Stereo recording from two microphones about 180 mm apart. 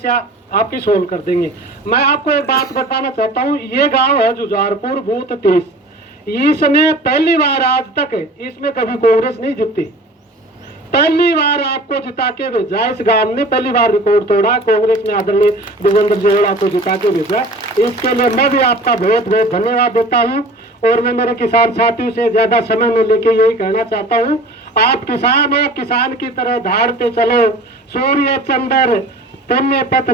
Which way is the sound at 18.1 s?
60° left (ahead or behind).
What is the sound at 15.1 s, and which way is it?
Speech, 55° left (ahead or behind).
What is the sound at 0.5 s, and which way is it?
Speech, 60° left (ahead or behind).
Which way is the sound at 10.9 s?
65° left (ahead or behind).